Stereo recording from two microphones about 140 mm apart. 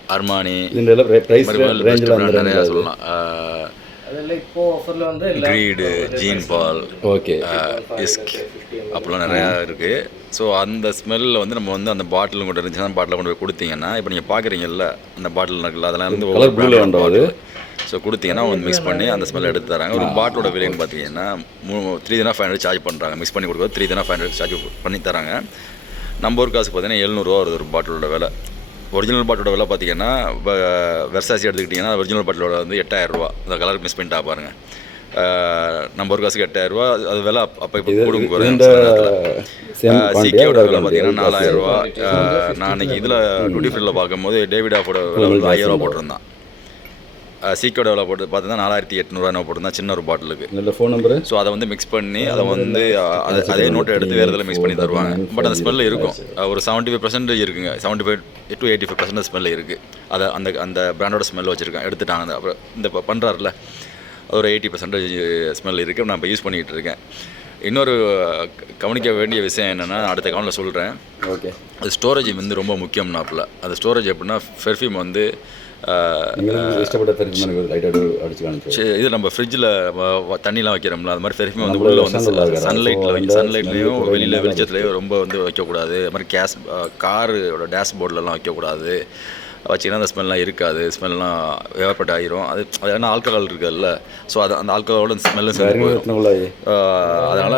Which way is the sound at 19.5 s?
15° left (ahead or behind).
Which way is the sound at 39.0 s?
20° left (ahead or behind).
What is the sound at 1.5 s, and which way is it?
Speech, 20° left (ahead or behind).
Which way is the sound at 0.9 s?
Centre (ahead or behind).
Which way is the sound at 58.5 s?
20° left (ahead or behind).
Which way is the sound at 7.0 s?
5° left (ahead or behind).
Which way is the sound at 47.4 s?
20° left (ahead or behind).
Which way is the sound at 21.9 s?
20° left (ahead or behind).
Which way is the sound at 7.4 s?
20° left (ahead or behind).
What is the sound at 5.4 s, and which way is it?
Speech, 20° left (ahead or behind).